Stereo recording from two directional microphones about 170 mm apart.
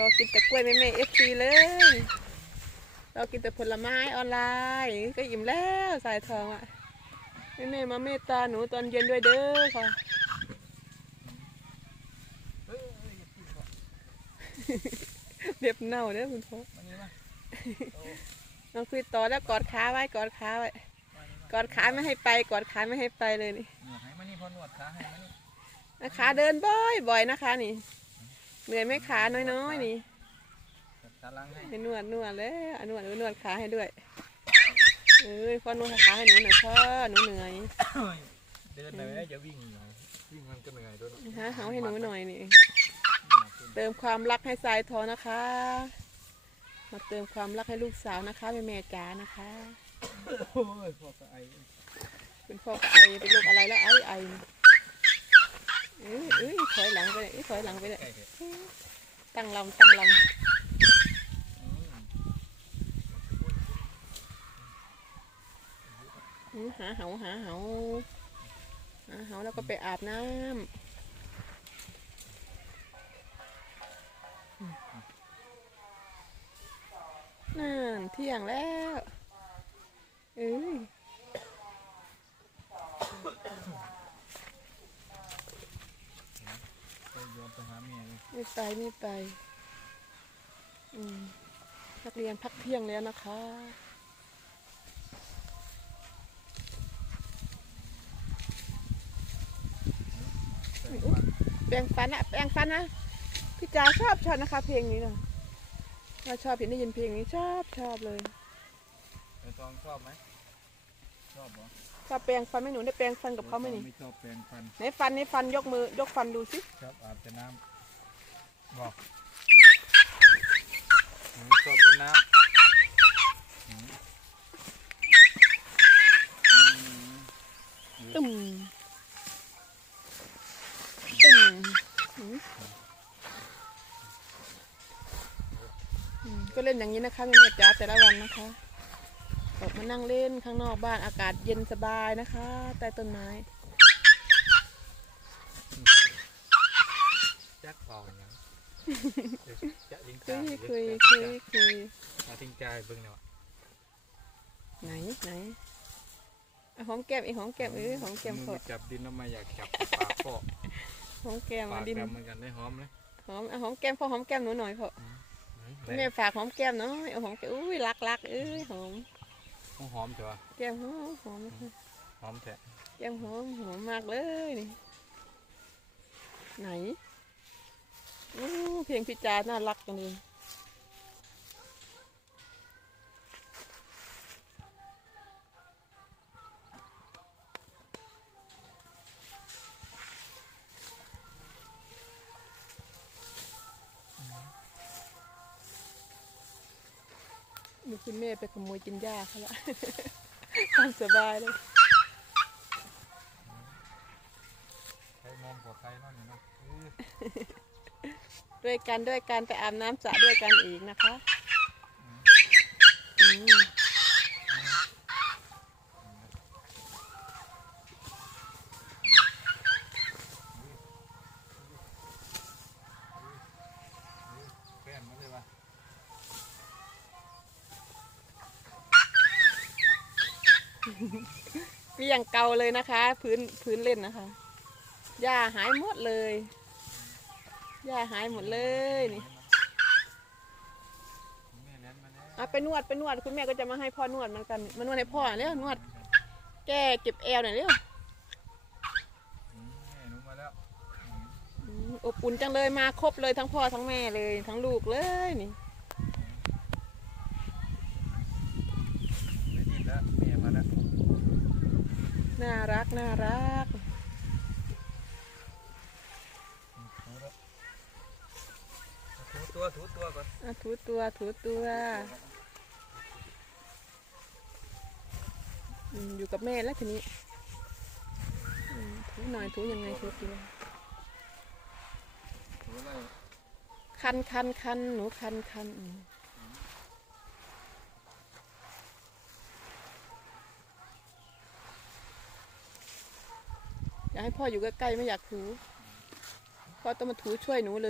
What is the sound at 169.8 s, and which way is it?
Speech, 15° right (ahead or behind).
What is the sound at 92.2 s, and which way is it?
Speech, 5° left (ahead or behind).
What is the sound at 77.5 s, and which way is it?
Speech, 5° left (ahead or behind).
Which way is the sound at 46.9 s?
5° left (ahead or behind).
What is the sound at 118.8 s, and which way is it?
Speech, 15° left (ahead or behind).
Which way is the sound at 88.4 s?
Centre (ahead or behind).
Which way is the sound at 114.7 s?
5° right (ahead or behind).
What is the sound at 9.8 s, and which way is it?
Fowl, 20° left (ahead or behind).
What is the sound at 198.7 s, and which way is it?
Speech, 5° left (ahead or behind).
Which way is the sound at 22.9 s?
5° left (ahead or behind).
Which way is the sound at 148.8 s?
5° left (ahead or behind).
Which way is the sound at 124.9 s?
10° right (ahead or behind).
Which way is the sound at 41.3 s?
5° left (ahead or behind).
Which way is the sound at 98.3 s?
70° right (ahead or behind).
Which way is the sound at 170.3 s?
5° left (ahead or behind).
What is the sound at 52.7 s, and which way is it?
Speech, 10° left (ahead or behind).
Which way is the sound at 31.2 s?
10° left (ahead or behind).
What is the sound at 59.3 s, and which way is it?
Speech, 5° left (ahead or behind).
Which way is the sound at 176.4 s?
Centre (ahead or behind).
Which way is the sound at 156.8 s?
5° left (ahead or behind).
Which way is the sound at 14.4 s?
5° left (ahead or behind).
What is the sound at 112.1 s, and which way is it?
Speech, 10° right (ahead or behind).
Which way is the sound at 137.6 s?
10° left (ahead or behind).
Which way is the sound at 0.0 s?
5° left (ahead or behind).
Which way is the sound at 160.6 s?
5° left (ahead or behind).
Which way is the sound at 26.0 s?
5° left (ahead or behind).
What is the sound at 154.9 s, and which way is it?
Speech, 15° left (ahead or behind).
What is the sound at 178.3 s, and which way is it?
Speech, centre (ahead or behind).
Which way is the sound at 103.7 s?
15° left (ahead or behind).